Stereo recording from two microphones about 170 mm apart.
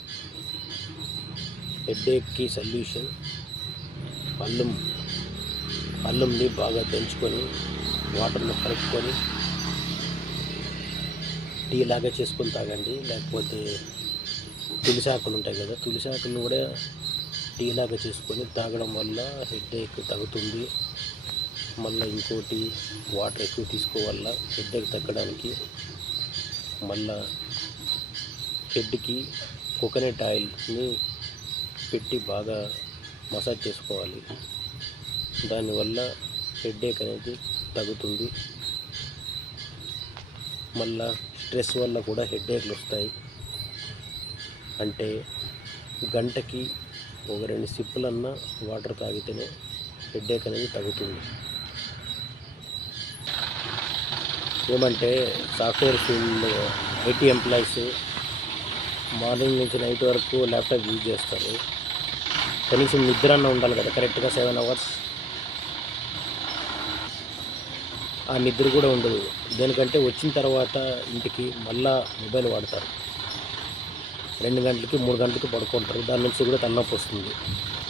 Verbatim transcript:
హెడేక్కి solution అల్లం అల్లంని బాగా దంచుకొని వాటర్లో కలుపుకొని టీ లాగా చేసుకొని తాగండి. లేకపోతే తులసాకులు ఉంటాయి కదా, తులసాకులను కూడా టీ లాగా చేసుకొని తాగడం వల్ల హెడేక్ తగ్గుతుంది. మళ్ళీ ఇంకోటి వాటర్ ఎక్కువ తీసుకోవల్ల హెడేక్ తగ్గడానికి. మళ్ళా హెడ్కి కోకోనట్ ఆయిల్ని పెట్టి బాగా మసాజ్ చేసుకోవాలి. దానివల్ల హెడేక్ అనేది తగ్గుతుంది. మళ్ళా స్ట్రెస్ వల్ల కూడా హెడేక్లు వస్తాయి. అంటే గంటకి ఒక రెండు సిప్పులన్నా వాటర్ తాగితేనే హెడేక్ అనేది తగ్గుతుంది. ఏమంటే సాఫ్ట్వేర్ ఫీల్డ్లో ఐటీ ఎంప్లాయీస్ మార్నింగ్ నుంచి నైట్ వరకు ల్యాప్టాప్ యూజ్ చేస్తారు. కనీసం నిద్ర అన్న ఉండాలి కదా, కరెక్ట్గా సెవెన్ అవర్స్. ఆ నిద్ర కూడా ఉండదు. దేనికంటే వచ్చిన తర్వాత ఇంటికి మళ్ళా మొబైల్ వాడతారు. రెండు గంటలకి మూడు గంటలకి పడుకుంటారు. దాని నుంచి కూడా తలనొప్పి వస్తుంది.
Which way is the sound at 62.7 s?
35° left (ahead or behind).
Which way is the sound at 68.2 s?
30° left (ahead or behind).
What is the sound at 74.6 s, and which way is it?
Speech, 30° left (ahead or behind).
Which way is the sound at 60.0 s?
35° left (ahead or behind).